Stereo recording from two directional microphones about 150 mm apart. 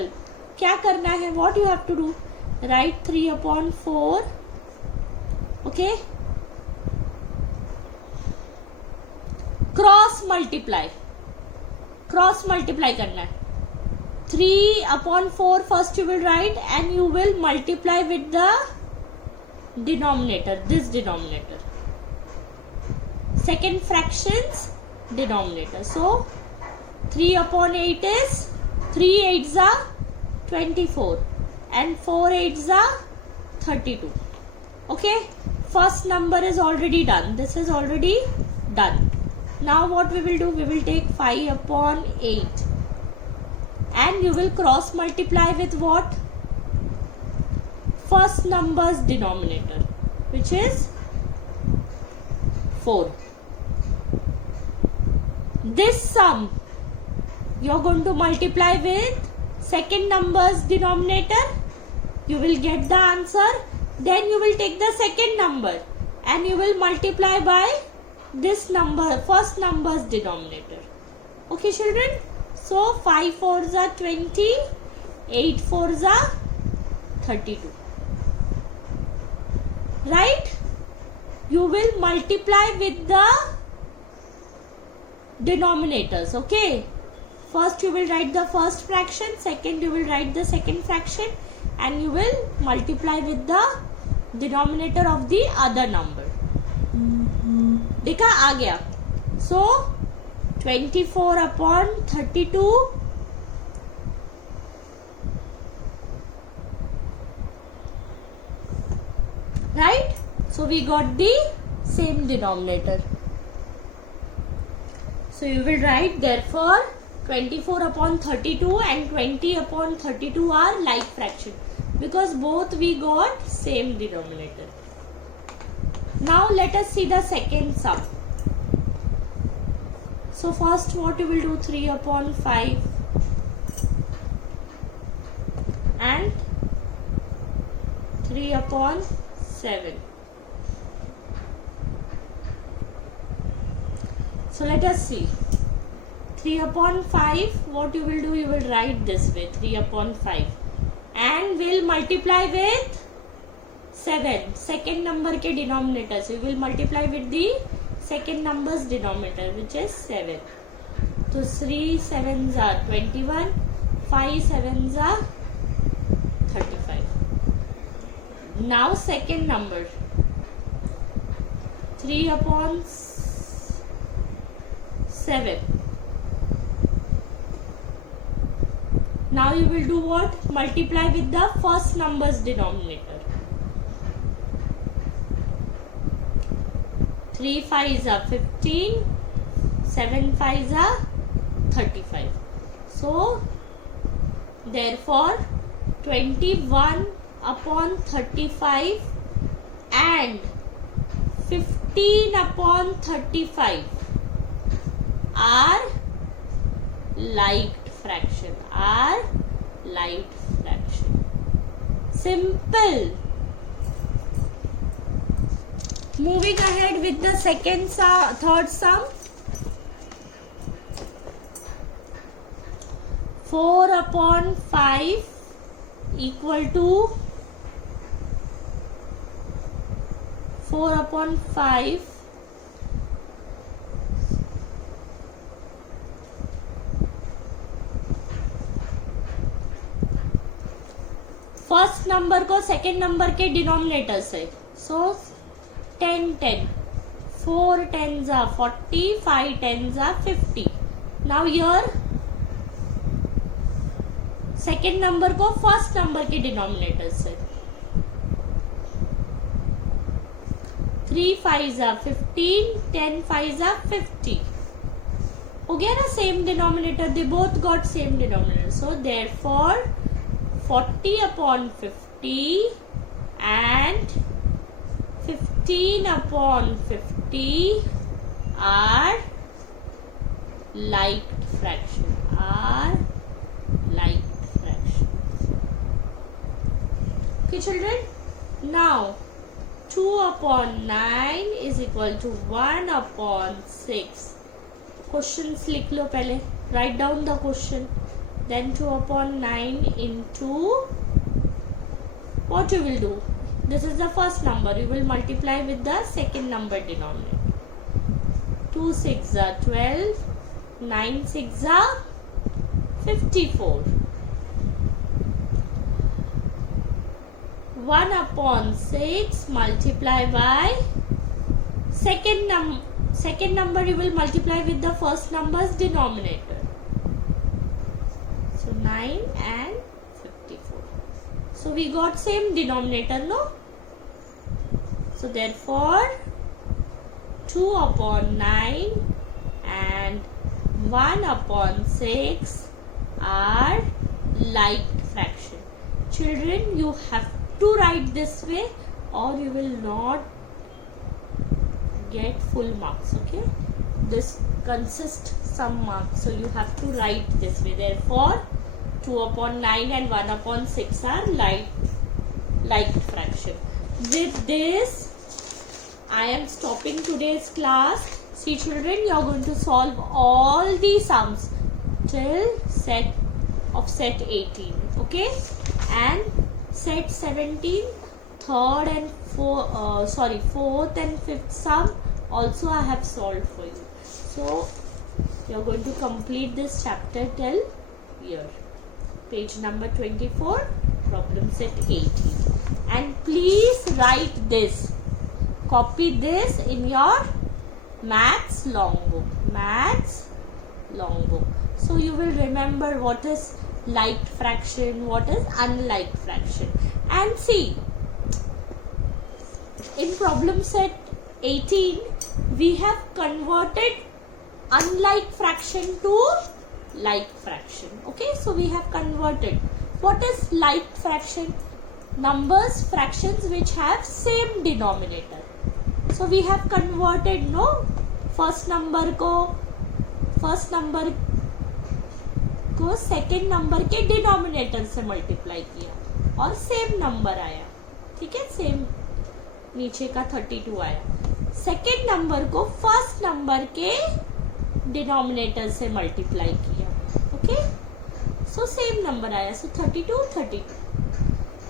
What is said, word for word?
क्या करना है, what you have to do, right three upon four, okay, cross multiply, cross multiply करना है, three upon four first you will write and you will multiply with the denominator, this denominator, second fractions denominator. So three upon eight is three eights are twenty-four and four eights are thirty-two. Okay, first number is already done, this is already done. Now what we will do, we will take five upon eight and you will cross multiply with what, first number's denominator, which is four. This sum you are going to multiply with second number's denominator, you will get the answer. Then you will take the second number and you will multiply by this number, first number's denominator. Okay children, so five fours are twenty, eight fours are thirty-two, right? You will multiply with the denominators, okay? First you will write the first fraction, second you will write the second fraction, and you will multiply with the denominator of the other number. देखा आ गया. So twenty-four upon thirty-two, right? So we got the same denominator. So you will write therefore twenty-four upon thirty-two and twenty upon thirty-two are like fraction because both we got same denominator. Now let us see the second sum. So first what you will do, three upon five and three upon seven. So let us see. three upon five, what you will do, you will write this way, three upon five, and will multiply with seven, second number के denominator. So you will multiply with the second number's denominator, which is seven. So three sevens are twenty-one, five sevens are thirty-five. Now second number, three upon seven. Now you will do what? Multiply with the first number's denominator. three fives are fifteen, seven fives are thirty-five. So therefore twenty-one upon thirty-five and fifteen upon thirty-five are like fraction, are like fraction. Simple. Moving ahead with the second sum, third sum. four upon five equal to four upon five first number को second number के denominators है, सो ten ten, four ten जा forty, five ten जा fifty. Now here second number को first number के denominators है, three five जा fifteen, ten five जा फिफ्टी. हो गया ना, same denominator, they both got same denominator. So therefore forty upon fifty and fifteen upon fifty are like fraction, are like fraction. Okay children, now two upon nine is equal to one upon six. Questions लिख लो पहले, write down the question. Then two upon nine into, what you will do, this is the first number, you will multiply with the second number denominator. two six are twelve, nine six are fifty-four. one upon six multiply by second num second number, you will multiply with the first number's denominator. So nine and fifty-four. So we got same denominator, no? So therefore two upon nine and one upon six are like fraction. Children, you have to write this way or you will not get full marks, okay? This consists some marks, so you have to write this way. Therefore two upon nine and one upon six are like like fraction. With this I am stopping today's class. See children, you are going to solve all the sums till set of set eighteen, okay, and set seventeen, third and four uh, sorry fourth and fifth sum also I have solved for you. So you are going to complete this chapter till here, page number twenty-four, problem set eighteen. And please write this, copy this in your maths long book, maths long book. So you will remember what is like fraction, what is unlike fraction. And see, in problem set eighteen, we have converted unlike fraction to like fraction, okay? So we have converted. What is like fraction? Numbers, fractions which have same denominator. So we have converted, no? First number को first number को second number के denominator से multiply किया और same number आया, ठीक है? same नीचे का thirty-two आया. Second number को first number के denominator से multiply किया, okay? So same number आया, so thirty-two, thirty-two.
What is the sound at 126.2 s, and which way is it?
A woman's voice, 40° right (ahead or behind).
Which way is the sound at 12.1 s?
40° right (ahead or behind).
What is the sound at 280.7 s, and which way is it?
A woman's voice, 35° right (ahead or behind).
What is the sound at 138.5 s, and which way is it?
A woman's voice, 35° right (ahead or behind).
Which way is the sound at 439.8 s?
35° right (ahead or behind).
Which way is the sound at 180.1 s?
40° right (ahead or behind).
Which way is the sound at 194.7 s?
40° right (ahead or behind).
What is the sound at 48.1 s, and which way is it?
A woman's voice, 45° right (ahead or behind).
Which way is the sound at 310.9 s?
35° right (ahead or behind).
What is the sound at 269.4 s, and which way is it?
A woman's voice, 35° right (ahead or behind).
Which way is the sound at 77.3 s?
40° right (ahead or behind).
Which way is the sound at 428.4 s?
30° right (ahead or behind).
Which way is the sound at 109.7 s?
35° right (ahead or behind).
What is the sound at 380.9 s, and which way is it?
A woman's voice, 35° right (ahead or behind).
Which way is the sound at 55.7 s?
40° right (ahead or behind).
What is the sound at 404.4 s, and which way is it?
A woman's voice, 30° right (ahead or behind).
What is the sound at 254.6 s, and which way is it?
A woman's voice, 40° right (ahead or behind).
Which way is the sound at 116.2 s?
25° right (ahead or behind).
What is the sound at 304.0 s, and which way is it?
A woman's voice, 40° right (ahead or behind).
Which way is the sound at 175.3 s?
40° right (ahead or behind).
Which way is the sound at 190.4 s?
35° right (ahead or behind).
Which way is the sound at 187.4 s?
40° right (ahead or behind).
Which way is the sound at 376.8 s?
35° right (ahead or behind).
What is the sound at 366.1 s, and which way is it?
A woman's voice, 40° right (ahead or behind).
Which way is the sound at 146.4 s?
45° right (ahead or behind).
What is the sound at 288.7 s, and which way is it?
Speech, 40° right (ahead or behind).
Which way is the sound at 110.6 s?
30° right (ahead or behind).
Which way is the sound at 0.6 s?
45° right (ahead or behind).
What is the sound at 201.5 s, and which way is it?
A woman's voice, 35° right (ahead or behind).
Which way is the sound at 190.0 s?
35° right (ahead or behind).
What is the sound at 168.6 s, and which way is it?
A woman's voice, 40° right (ahead or behind).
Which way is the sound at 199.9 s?
40° right (ahead or behind).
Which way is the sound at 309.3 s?
35° right (ahead or behind).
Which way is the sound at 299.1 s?
40° right (ahead or behind).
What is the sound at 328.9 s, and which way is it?
A woman's voice, 35° right (ahead or behind).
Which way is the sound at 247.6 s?
35° right (ahead or behind).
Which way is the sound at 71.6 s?
40° right (ahead or behind).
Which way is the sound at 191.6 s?
40° right (ahead or behind).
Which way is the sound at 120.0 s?
40° right (ahead or behind).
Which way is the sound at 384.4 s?
55° right (ahead or behind).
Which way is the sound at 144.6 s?
40° right (ahead or behind).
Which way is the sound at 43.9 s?
40° right (ahead or behind).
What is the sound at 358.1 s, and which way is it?
A woman's voice, 35° right (ahead or behind).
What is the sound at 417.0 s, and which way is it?
A woman's voice, 35° right (ahead or behind).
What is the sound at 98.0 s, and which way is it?
A woman's voice, 35° right (ahead or behind).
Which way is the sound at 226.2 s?
40° right (ahead or behind).